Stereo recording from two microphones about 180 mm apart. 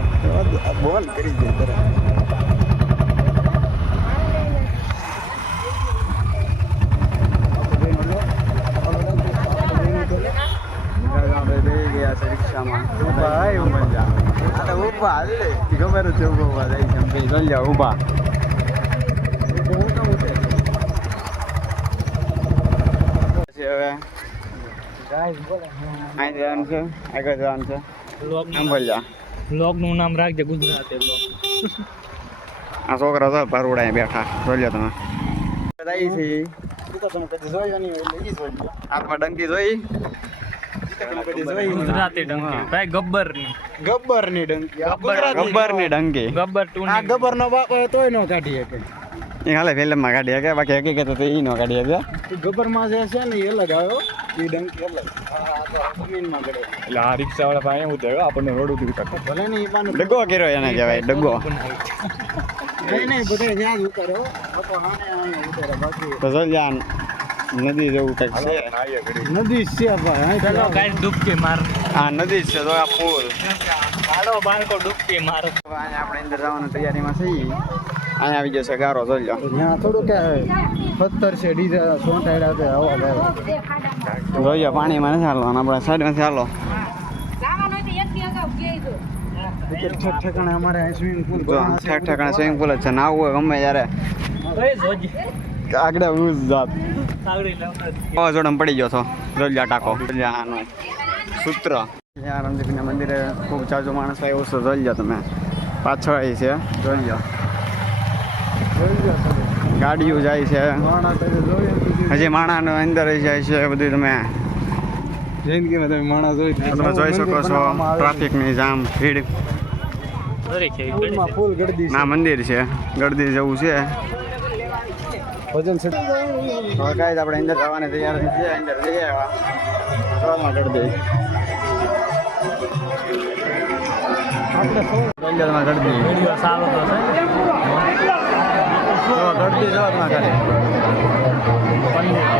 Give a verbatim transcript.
બોલ કરી દે તરત. રિક્ષામાં ઉભા ઉભા ખબર છે ઉભા જાય છે લઈ જાઓ ઉભા હવે અહીં જવાનું છે આગળ જવાનું છે. બ્લોગ નું નામ રાખજે ગુજરાતી બ્લોગ. આ છોકરા તો ભરોડા બેઠા જોઈ લો તમે. હાથમાં ડંકી જોઈ ગુજરાતી ડંકી ભાઈ ગબ્બર ની ગબ્બર ની ડંકી ગબ્બર ની ડંકી ગબ્બર ટુ આ ગબ્બર નો બાપ તોય નો કાઢી શકે એ હાલે ફિલ્મ માં કાઢી શકે બાકી હકીકત તો ઈ નો કાઢી શકે. ગબ્બર માં જે છે ને એ અલગ આવ્યો ઈ ડંકી અલગ આ જમીન માં ગડે એટલે આ રિક્ષા વાળા ભાઈ એવું થયો આપણને રોડ ઉતરી કાઢે ભલે ને ઈ બાનો ડગો કર્યો એને કહેવાય ડગો નહીં નહીં બધે ન્યા જ ઉતાર્યો તો હાને આયા ઉતારે બાકી તો જાન નદી જેવું કંઈક છે નદી છે ભાઈ ચલો ગાઈસ ડૂબકી માર આ નદી છે તો આ પુલ આડો બાળકો ડૂબકી માર. આપણે અંદર જવાની તૈયારીમાં છીએ. અહીંયા આવી જશે ગારો જોઈ લો. ત્યાં થોડું કે પથ્થર છે ડીજે સોંટાડ્યા છે અવાજ આવે જોઈએ પાણીમાં નથી હાલવાનું આપણે સાઈડમાંથી હાલો. ઠેકાણે અમારે સ્વિમિંગ પુલ ઠેકાણે સ્વિમિંગ પુલ જ છે નાવું હોય ગમે ત્યારે આગળ ઉસ જાત જોડમ પડી ગયો છો રોજ્યા ટાકો આનો સૂત્ર. ત્યાં રામદેવના મંદિરે ખૂબ ચાજો માણસ હોય એવું જોઈ લો તમે. પાછળ આવી છે જોઈ લો ગાડીઓ જાય છે હજી માણાનો અંદર જાય છે બધું તમે જિંદગીમાં તમે માણસ જોઈ તમે જોઈ શકો છો. ટ્રાફિકની જામ ભીડ ના મંદિર છે ગળદી જેવું છે ભજન છે. હવે કાંઈ આપણે અંદર જવાને તૈયાર છે અંદર જઈ આવ્યા ગળદી આપણે ગળદી સારો તો છે ગળદી જવા કરે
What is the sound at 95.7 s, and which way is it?
Speech, 25° left (ahead or behind).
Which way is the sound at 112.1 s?
Centre (ahead or behind).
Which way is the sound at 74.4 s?
35° left (ahead or behind).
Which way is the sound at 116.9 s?
10° left (ahead or behind).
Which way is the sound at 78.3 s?
Centre (ahead or behind).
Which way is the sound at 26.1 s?
15° left (ahead or behind).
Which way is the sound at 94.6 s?
35° right (ahead or behind).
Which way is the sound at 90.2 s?
50° left (ahead or behind).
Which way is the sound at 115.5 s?
65° left (ahead or behind).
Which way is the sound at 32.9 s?
10° right (ahead or behind).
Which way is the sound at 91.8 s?
5° right (ahead or behind).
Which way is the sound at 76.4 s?
15° left (ahead or behind).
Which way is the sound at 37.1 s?
40° right (ahead or behind).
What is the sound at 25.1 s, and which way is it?
Speech, 45° right (ahead or behind).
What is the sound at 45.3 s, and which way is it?
Speech, 5° left (ahead or behind).